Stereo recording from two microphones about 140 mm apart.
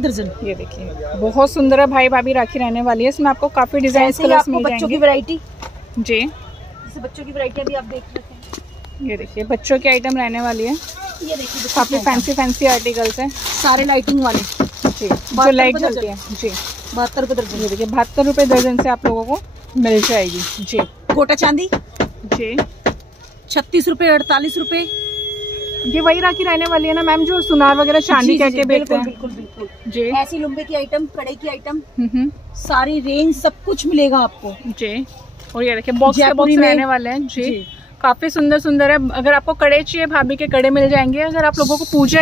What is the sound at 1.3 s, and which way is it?
Speech, 5° right (ahead or behind).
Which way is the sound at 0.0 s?
50° right (ahead or behind).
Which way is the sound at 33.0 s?
50° left (ahead or behind).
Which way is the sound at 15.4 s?
10° right (ahead or behind).